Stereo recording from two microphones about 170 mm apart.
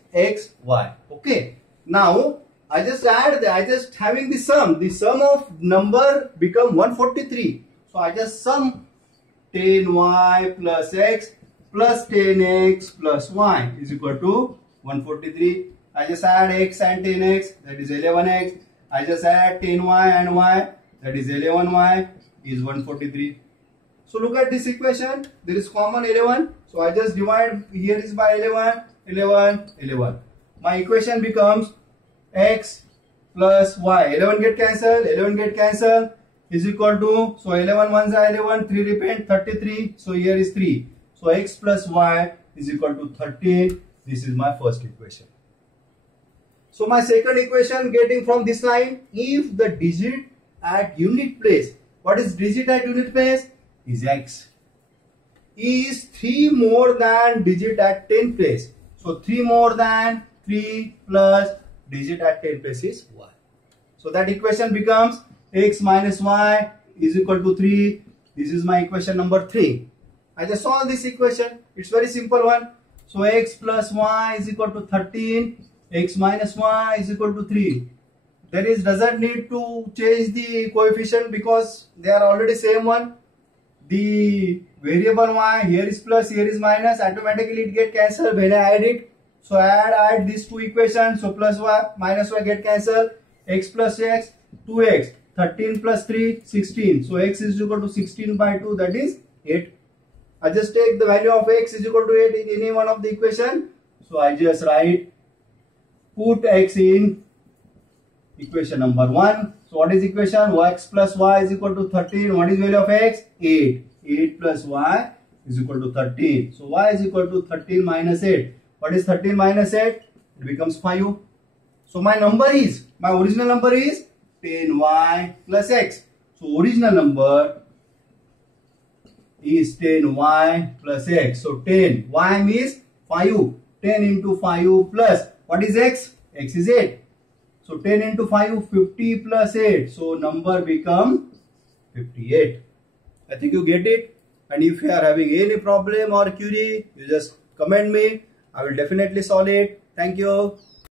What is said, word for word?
x, y. Okay. Now I just add the, I just having the sum. The sum of number become one forty-three. So I just sum ten y plus x plus ten x plus y is equal to one forty-three. I just add x and ten x, that is eleven x. I just add ten y and y, that is eleven y is one forty-three. So look at this equation. There is common eleven. So I just divide here is by eleven, eleven, eleven. My equation becomes x plus y. eleven get cancelled, eleven get cancelled is equal to, so eleven ones are eleven, three repeat, thirty-three. So here is three. So x plus y is equal to thirteen. This is my first equation. So my second equation getting from this line, if the digit at unit place, what is digit at unit place? Is x. Is three more than digit at ten place. So three more than three plus digit at ten place is y. So that equation becomes x minus y is equal to three. This is my equation number three. I just solve this equation. It's very simple one. So x plus y is equal to thirteen. X minus y is equal to three. There is doesn't need to change the coefficient because they are already same one. The variable y here is plus, here is minus. Automatically it get cancelled when I add it. So add add these two equations. So plus y minus y get cancelled. X plus x, two x. thirteen plus three, sixteen. So x is equal to sixteen by two, that is eight. I just take the value of x is equal to eight in any one of the equation. So I just write, put x in equation number one. So what is equation? X plus y is equal to thirteen. What is value of x? eight. eight plus y is equal to thirteen. So y is equal to thirteen minus eight. What is thirteen minus eight? It becomes five. So my number is, my original number is ten y plus x. So original number is ten y plus x. So ten, y means five. ten into five plus, what is x? X is eight. So ten into five, fifty plus eight. So number become fifty-eight. I think you get it. And if you are having any problem or query, you just comment me. I will definitely solve it. Thank you.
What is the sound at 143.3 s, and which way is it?
A man's voice, 25° right (ahead or behind).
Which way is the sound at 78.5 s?
15° right (ahead or behind).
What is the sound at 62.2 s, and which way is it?
Speech, 20° right (ahead or behind).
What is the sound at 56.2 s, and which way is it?
Speech, 30° right (ahead or behind).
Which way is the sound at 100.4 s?
25° right (ahead or behind).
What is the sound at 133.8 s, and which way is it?
Speech, centre (ahead or behind).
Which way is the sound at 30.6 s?
10° right (ahead or behind).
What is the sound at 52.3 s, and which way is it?
Speech, 15° right (ahead or behind).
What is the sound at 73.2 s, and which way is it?
Speech, centre (ahead or behind).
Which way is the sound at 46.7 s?
25° right (ahead or behind).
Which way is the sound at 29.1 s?
20° right (ahead or behind).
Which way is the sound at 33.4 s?
5° right (ahead or behind).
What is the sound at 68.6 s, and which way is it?
A man's voice, 5° right (ahead or behind).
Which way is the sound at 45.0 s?
20° right (ahead or behind).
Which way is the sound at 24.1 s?
30° right (ahead or behind).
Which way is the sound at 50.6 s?
30° right (ahead or behind).